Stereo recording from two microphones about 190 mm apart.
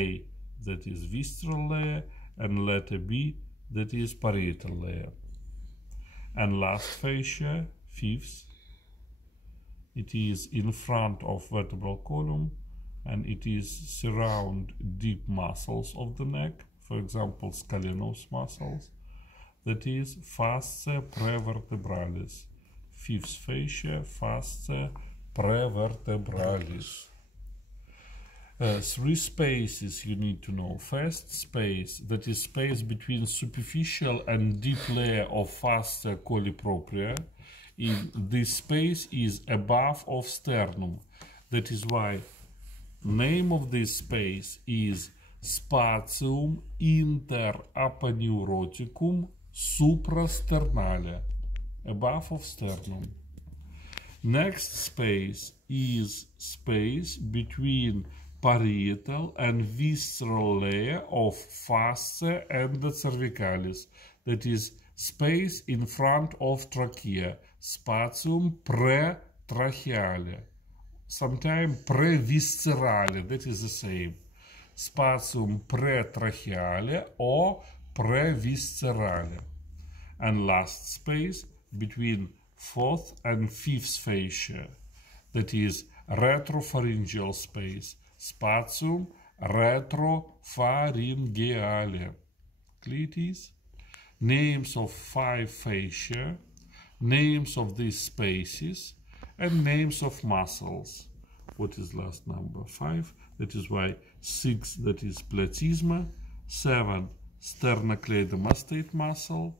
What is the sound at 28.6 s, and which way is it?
Speech, 45° left (ahead or behind).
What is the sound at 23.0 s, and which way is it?
Speech, 40° left (ahead or behind).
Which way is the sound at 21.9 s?
35° left (ahead or behind).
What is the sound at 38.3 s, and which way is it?
Speech, 55° left (ahead or behind).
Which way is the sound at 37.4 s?
55° left (ahead or behind).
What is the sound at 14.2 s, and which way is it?
Speech, 20° left (ahead or behind).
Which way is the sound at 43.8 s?
50° left (ahead or behind).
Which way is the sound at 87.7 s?
55° left (ahead or behind).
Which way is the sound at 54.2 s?
50° left (ahead or behind).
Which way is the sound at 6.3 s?
40° left (ahead or behind).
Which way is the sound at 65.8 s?
55° left (ahead or behind).